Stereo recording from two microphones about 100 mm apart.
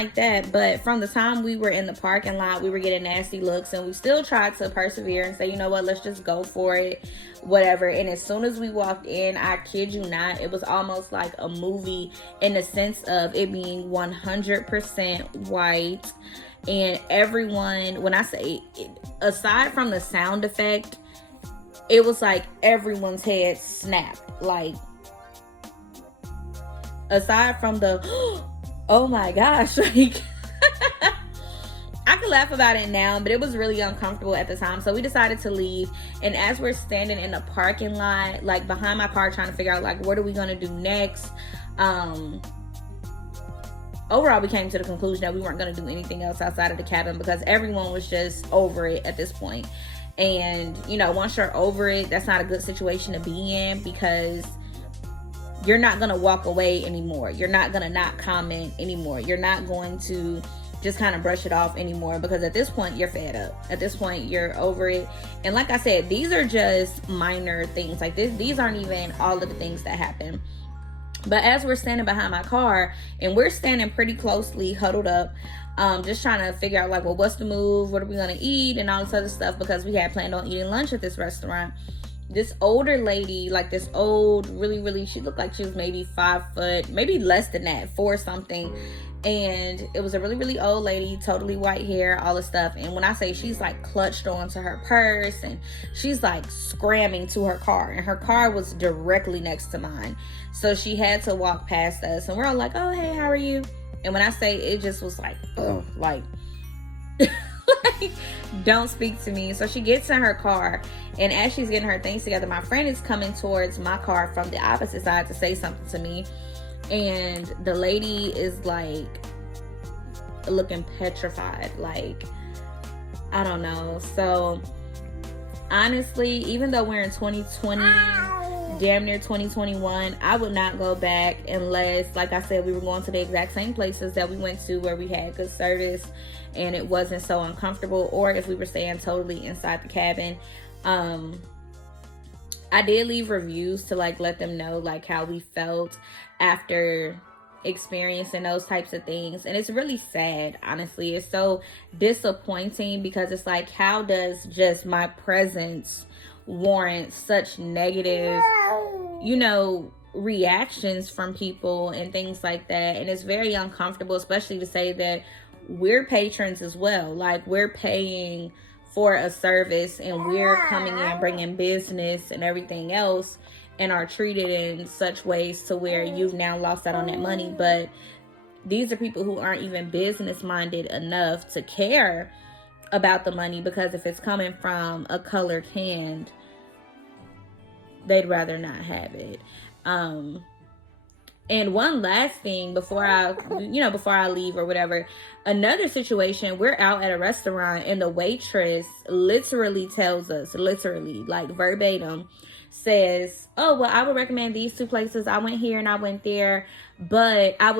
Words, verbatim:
like that. But from the time we were in the parking lot, we were getting nasty looks, and we still tried to persevere and say, you know what, let's just go for it, whatever. And as soon as we walked in, I kid you not, it was almost like a movie in the sense of it being one hundred percent white. And everyone, when I say, aside from the sound effect, it was like everyone's head snapped. Like, aside from the, oh my gosh, like, I can laugh about it now, but it was really uncomfortable at the time. So we decided to leave. And as we're standing in the parking lot, like behind my car, trying to figure out, like, what are we going to do next? Um, overall, we came to the conclusion that we weren't going to do anything else outside of the cabin because everyone was just over it at this point. And, you know, once you're over it, that's not a good situation to be in because you're not going to walk away anymore. You're not going to not comment anymore. You're not going to just kind of brush it off anymore because at this point, you're fed up. At this point, you're over it. And like I said, these are just minor things. Like this, these aren't even all of the things that happen. But as we're standing behind my car and we're standing pretty closely huddled up, um, just trying to figure out like, well, what's the move? What are we going to eat? And all this other stuff because we had planned on eating lunch at this restaurant. This older lady, like this old, really, really, she looked like she was maybe five foot, maybe less than that, four something. And it was a really, really old lady, totally white hair, all this stuff. And when I say she's like clutched onto her purse and she's like scramming to her car, and her car was directly next to mine. So she had to walk past us and we're all like, oh, hey, how are you? And when I say it just was like, oh, like, like, don't speak to me. So she gets in her car, and as she's getting her things together, my friend is coming towards my car from the opposite side to say something to me. And the lady is like looking petrified, like, I don't know. So honestly, even though we're in twenty twenty, damn near twenty twenty-one, I would not go back unless, like I said, we were going to the exact same places that we went to where we had good service and it wasn't so uncomfortable, or if we were staying totally inside the cabin. Um, I did leave reviews to like let them know like how we felt after experiencing those types of things. And it's really sad, honestly. It's so disappointing because it's like, how does just my presence warrant such negative, you know, reactions from people and things like that? And it's very uncomfortable, especially to say that we're patrons as well. Like, we're paying for a service and we're coming in bringing business and everything else, and are treated in such ways to where you've now lost out on that money. But these are people who aren't even business minded enough to care about the money, because if it's coming from a colored hand, they'd rather not have it. Um, and one last thing before I, you know, before I leave or whatever, another situation, we're out at a restaurant and the waitress literally tells us, literally, like verbatim, says, oh, well, I would recommend these two places. I went here and I went there, but I would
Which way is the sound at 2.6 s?
45° left (ahead or behind).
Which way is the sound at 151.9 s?
15° right (ahead or behind).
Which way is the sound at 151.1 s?
55° left (ahead or behind).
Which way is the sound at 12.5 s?
55° left (ahead or behind).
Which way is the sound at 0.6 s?
50° left (ahead or behind).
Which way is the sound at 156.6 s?
50° left (ahead or behind).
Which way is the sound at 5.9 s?
55° left (ahead or behind).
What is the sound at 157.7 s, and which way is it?
Speech, 50° left (ahead or behind).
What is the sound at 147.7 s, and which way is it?
A woman's voice, 15° right (ahead or behind).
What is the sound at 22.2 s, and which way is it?
A woman's voice, 50° left (ahead or behind).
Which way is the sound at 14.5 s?
55° left (ahead or behind).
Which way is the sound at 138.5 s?
50° left (ahead or behind).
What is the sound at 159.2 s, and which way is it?
Speech, 45° left (ahead or behind).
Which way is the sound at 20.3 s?
45° left (ahead or behind).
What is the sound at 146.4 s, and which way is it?
Speech, 50° left (ahead or behind).